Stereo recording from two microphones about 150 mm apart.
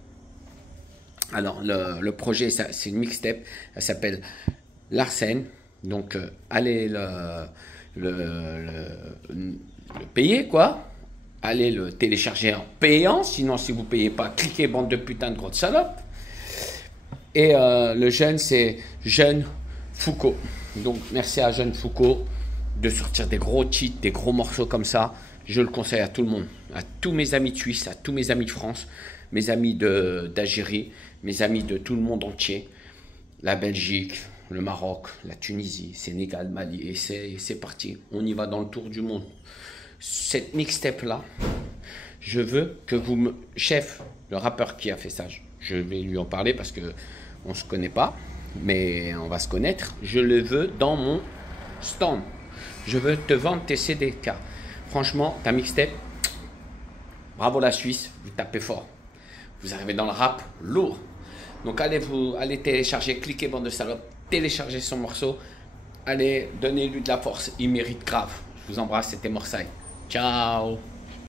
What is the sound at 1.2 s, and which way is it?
Speech, 15° right (ahead or behind).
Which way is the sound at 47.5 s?
15° right (ahead or behind).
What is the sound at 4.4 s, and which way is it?
Speech, 5° right (ahead or behind).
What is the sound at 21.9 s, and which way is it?
Speech, 10° right (ahead or behind).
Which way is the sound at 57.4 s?
15° right (ahead or behind).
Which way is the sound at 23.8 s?
15° right (ahead or behind).